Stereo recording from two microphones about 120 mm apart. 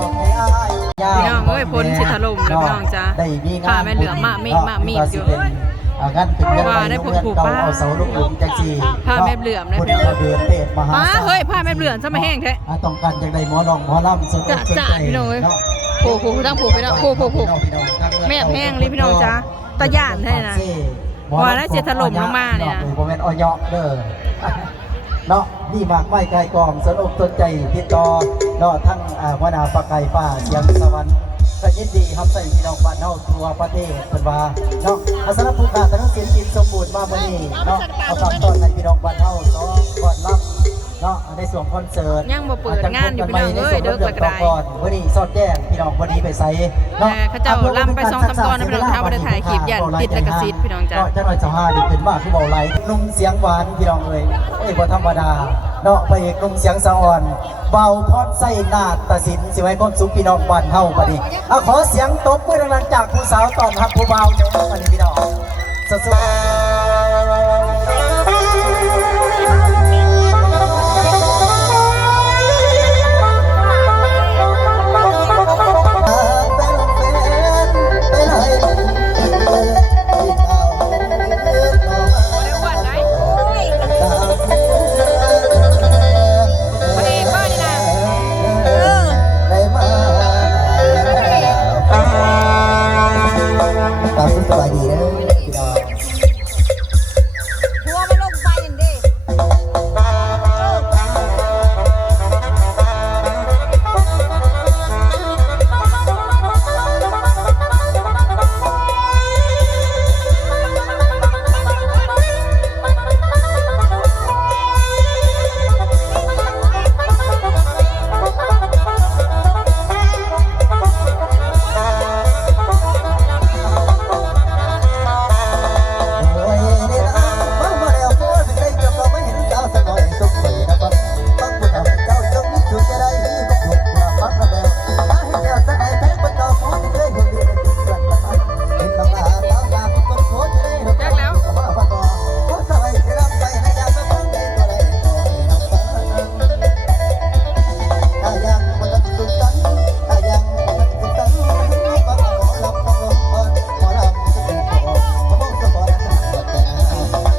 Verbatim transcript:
พี่น้องเอ้ยพ้นสิถล่มเลยพี่น้องจ้าผ่าแม่เหลือมากมีมากมีอยู่ว่าได้ผลผูกป้าผ้าแม่เหลือมได้พี่น้องป้าเฮ้ยผ้าแม่เหลือมซะมาแห้งแท้ต้องการจากใดหมอลองหมอลำสดจ้าพี่น้องเอ้ยผูกผูกตั้งผูกพี่น้องผูกผูกผูกแม่แห้งเลยพี่น้องจ้าตะย่านใช่นะว่าได้เสียถล่มลงมาเนี่ยโมเมนต์ออยเด้อเนาะนี่มากไม้ไก่กองสนอกสนใจติดต่อเนาะทั้งวนาปลาไก่ป่าเสียงสวรรค์ก็ยินดีครับใส่พี่น้องบ้านเฮาทั่วประเทศเป็นว่าเนาะอาสนะผู้การทั้งศิลปินสมบูรณ์มาเมื่อนี้เนาะเอาคำต้อนในพี่น้องบ้านเฮาเนาะก่อนรับเนาะในส่วนคอนเสิร์ตยังมาเปิดงานอยู่พี่น้องเอ้ยเด้อกระไดวันนี้สอดแจ้งพี่น้องวันนี้ไปใส่เนาะเขาเจ้าล่ำไปสองสามตอนนะพี่น้องท้าวันถ่ายคลิปยันติดลิขสิทธิ์พี่น้องจ้าเจ้าหน่อยเจ้าห้าดิเป็นบ้าคือเบาไหลนุ่มเสียงหวานพี่น้องเอ้ยเอ้ยบ่ธรรมดาเนาะไปเอกนุ่มเสียงสะอ่อนเบาพอดไส้นาฏศิลป์สิไว้ความสุขพี่น้องบ้านเฮาบัดนี้เอาขอเสียงตบมือดังๆจากผู้สาวต้อนรับผู้บ่าวจังหวัดบัดนี้พี่น้องสุด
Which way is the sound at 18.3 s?
5° right (ahead or behind).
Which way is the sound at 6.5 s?
Centre (ahead or behind).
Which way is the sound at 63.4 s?
15° left (ahead or behind).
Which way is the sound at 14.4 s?
20° right (ahead or behind).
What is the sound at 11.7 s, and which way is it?
A man's voice, 15° left (ahead or behind).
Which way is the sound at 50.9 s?
20° left (ahead or behind).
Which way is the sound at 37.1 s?
35° right (ahead or behind).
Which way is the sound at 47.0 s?
Centre (ahead or behind).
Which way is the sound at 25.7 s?
65° right (ahead or behind).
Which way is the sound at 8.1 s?
50° left (ahead or behind).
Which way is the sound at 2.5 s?
15° right (ahead or behind).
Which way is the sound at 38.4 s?
30° left (ahead or behind).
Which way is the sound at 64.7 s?
5° left (ahead or behind).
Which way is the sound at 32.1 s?
20° left (ahead or behind).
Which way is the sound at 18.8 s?
20° left (ahead or behind).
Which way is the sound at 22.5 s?
5° left (ahead or behind).